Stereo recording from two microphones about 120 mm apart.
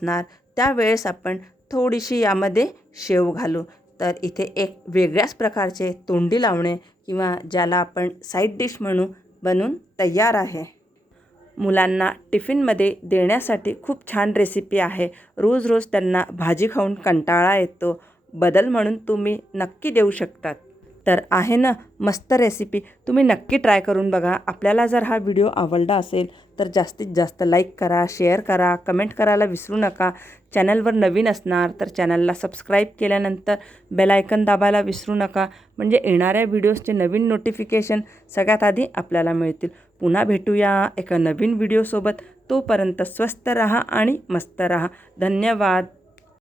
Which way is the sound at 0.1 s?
30° left (ahead or behind).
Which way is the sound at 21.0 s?
20° left (ahead or behind).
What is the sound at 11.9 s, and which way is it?
A woman's voice, 10° left (ahead or behind).